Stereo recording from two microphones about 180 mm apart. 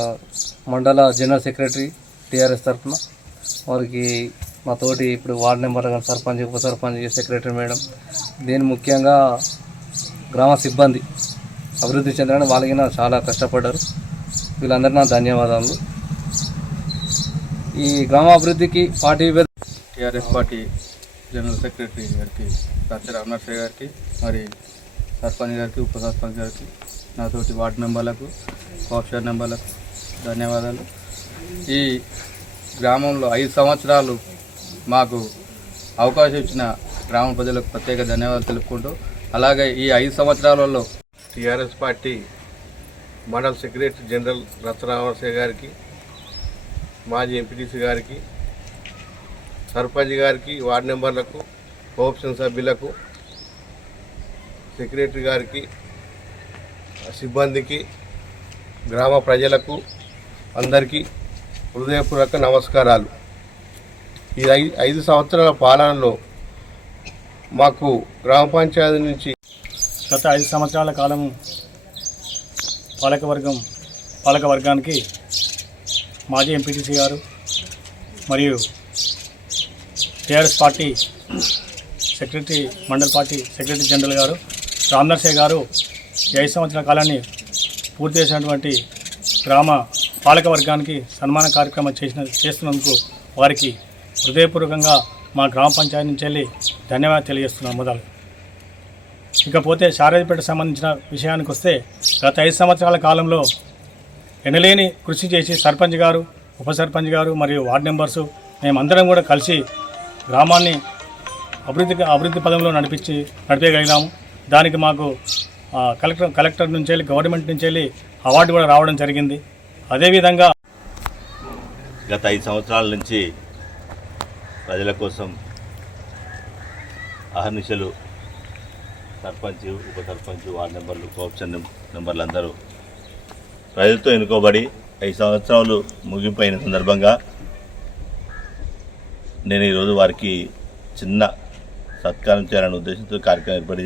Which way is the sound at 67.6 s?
Centre (ahead or behind).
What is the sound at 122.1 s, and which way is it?
A man's voice, centre (ahead or behind).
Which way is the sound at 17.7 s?
5° right (ahead or behind).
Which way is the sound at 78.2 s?
Centre (ahead or behind).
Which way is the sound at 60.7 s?
5° right (ahead or behind).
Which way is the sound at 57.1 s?
Centre (ahead or behind).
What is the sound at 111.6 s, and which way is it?
A man's voice, 5° right (ahead or behind).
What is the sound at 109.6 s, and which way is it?
Music, 20° right (ahead or behind).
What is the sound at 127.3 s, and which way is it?
A man's voice, 5° left (ahead or behind).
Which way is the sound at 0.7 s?
Centre (ahead or behind).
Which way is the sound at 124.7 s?
5° left (ahead or behind).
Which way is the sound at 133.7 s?
5° left (ahead or behind).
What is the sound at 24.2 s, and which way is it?
Speech, centre (ahead or behind).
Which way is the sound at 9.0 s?
5° right (ahead or behind).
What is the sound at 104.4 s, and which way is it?
A man's voice, centre (ahead or behind).